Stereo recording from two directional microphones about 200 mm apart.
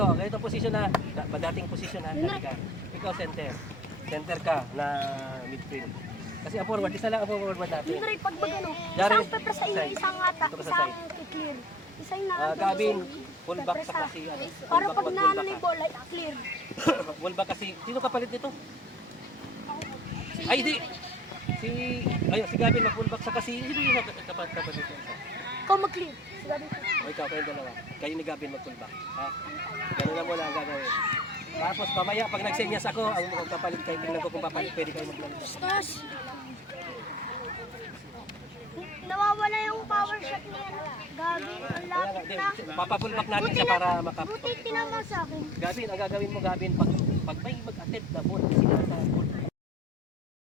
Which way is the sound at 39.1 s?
Centre (ahead or behind).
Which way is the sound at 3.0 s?
Centre (ahead or behind).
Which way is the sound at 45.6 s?
Centre (ahead or behind).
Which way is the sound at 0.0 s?
Centre (ahead or behind).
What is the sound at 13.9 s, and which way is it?
Speech, 15° left (ahead or behind).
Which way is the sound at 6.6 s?
Centre (ahead or behind).